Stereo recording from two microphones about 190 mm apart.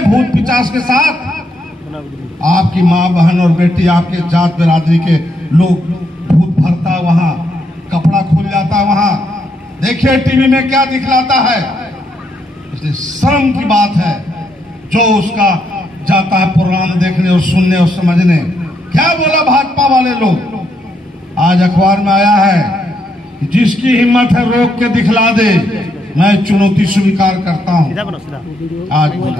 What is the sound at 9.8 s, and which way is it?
A man's voice, centre (ahead or behind).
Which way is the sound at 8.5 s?
Centre (ahead or behind).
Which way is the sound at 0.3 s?
20° right (ahead or behind).